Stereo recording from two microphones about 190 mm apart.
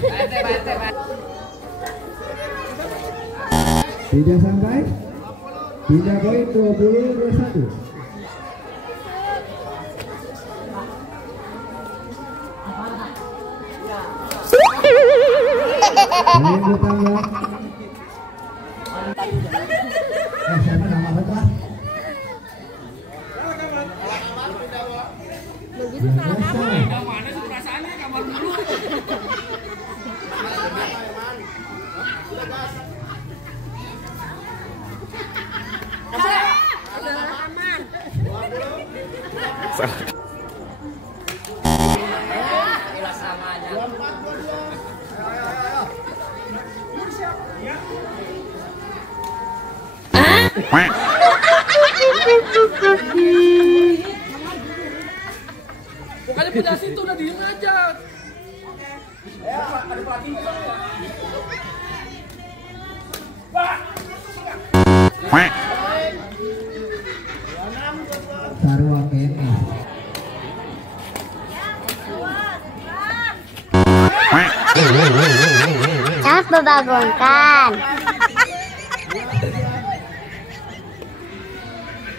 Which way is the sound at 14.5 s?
Centre (ahead or behind).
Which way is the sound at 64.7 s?
Centre (ahead or behind).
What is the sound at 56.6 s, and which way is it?
A woman's voice, 65° left (ahead or behind).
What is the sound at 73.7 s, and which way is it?
Music, centre (ahead or behind).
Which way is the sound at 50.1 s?
Centre (ahead or behind).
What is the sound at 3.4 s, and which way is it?
Music, centre (ahead or behind).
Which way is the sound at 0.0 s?
35° right (ahead or behind).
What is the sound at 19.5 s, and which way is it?
Snicker, 40° right (ahead or behind).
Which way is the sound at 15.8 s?
Centre (ahead or behind).